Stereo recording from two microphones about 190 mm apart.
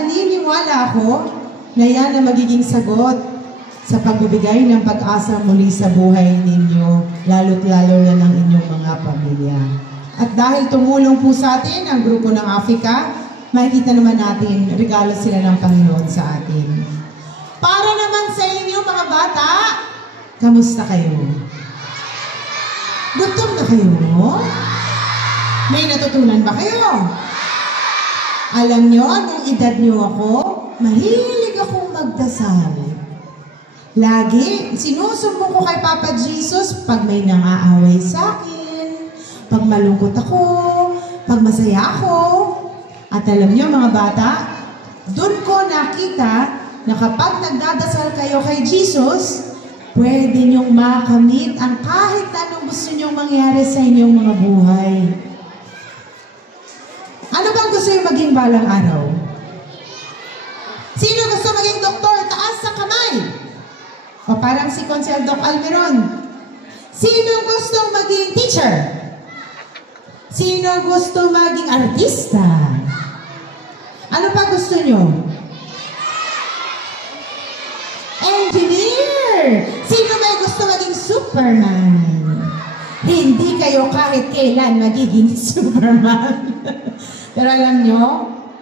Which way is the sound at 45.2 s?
70° right (ahead or behind).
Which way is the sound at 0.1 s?
70° right (ahead or behind).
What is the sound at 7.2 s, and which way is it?
Speech, 70° right (ahead or behind).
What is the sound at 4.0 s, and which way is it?
Speech, 70° right (ahead or behind).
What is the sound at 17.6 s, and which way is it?
Speech, 70° right (ahead or behind).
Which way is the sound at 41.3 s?
70° right (ahead or behind).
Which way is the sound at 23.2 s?
70° right (ahead or behind).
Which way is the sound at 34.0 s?
70° right (ahead or behind).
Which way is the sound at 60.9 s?
70° right (ahead or behind).